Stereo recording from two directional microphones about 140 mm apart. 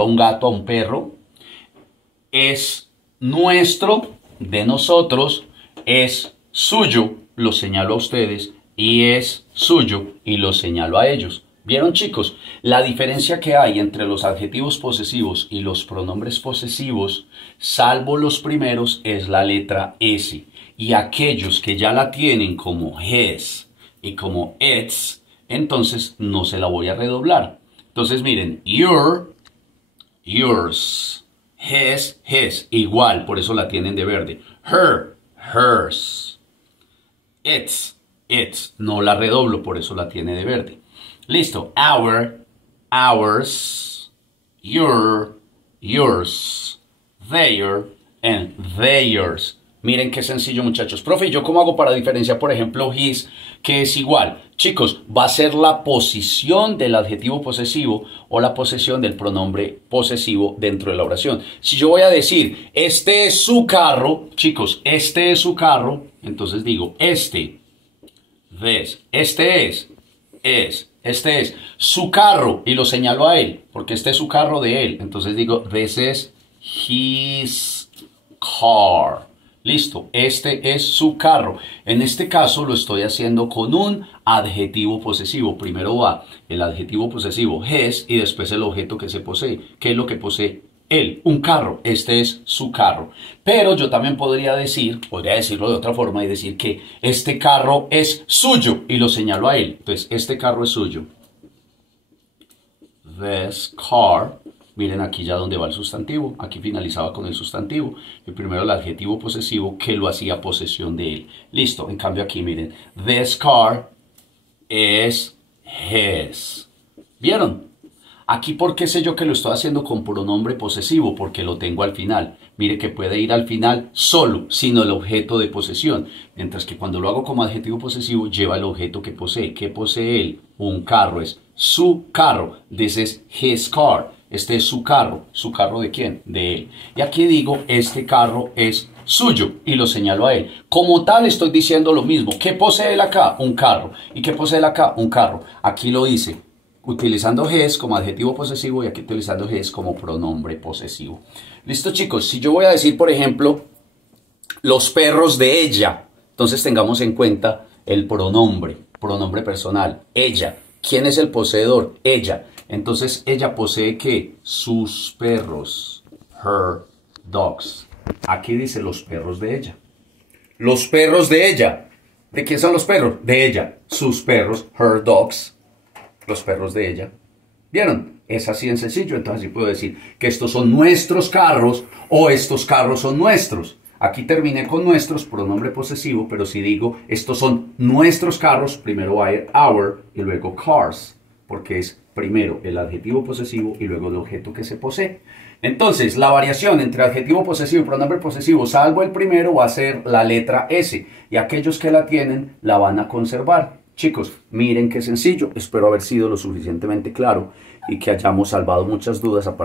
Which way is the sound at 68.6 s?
35° right (ahead or behind).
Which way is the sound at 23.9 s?
30° right (ahead or behind).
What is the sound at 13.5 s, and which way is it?
Speech, 40° right (ahead or behind).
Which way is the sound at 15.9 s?
25° right (ahead or behind).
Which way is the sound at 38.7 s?
20° right (ahead or behind).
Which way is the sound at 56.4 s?
30° right (ahead or behind).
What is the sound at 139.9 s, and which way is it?
Speech, 40° right (ahead or behind).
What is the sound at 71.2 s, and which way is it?
Speech, 40° right (ahead or behind).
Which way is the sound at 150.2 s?
35° right (ahead or behind).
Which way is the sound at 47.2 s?
35° right (ahead or behind).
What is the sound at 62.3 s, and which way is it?
Speech, 45° right (ahead or behind).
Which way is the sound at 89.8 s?
40° right (ahead or behind).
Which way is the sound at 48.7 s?
25° right (ahead or behind).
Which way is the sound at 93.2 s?
45° right (ahead or behind).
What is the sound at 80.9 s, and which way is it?
Speech, 35° right (ahead or behind).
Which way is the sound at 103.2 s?
35° right (ahead or behind).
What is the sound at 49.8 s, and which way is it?
Speech, 40° right (ahead or behind).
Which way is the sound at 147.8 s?
35° right (ahead or behind).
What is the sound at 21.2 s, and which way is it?
Speech, 25° right (ahead or behind).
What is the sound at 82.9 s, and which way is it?
Speech, 30° right (ahead or behind).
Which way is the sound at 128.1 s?
35° right (ahead or behind).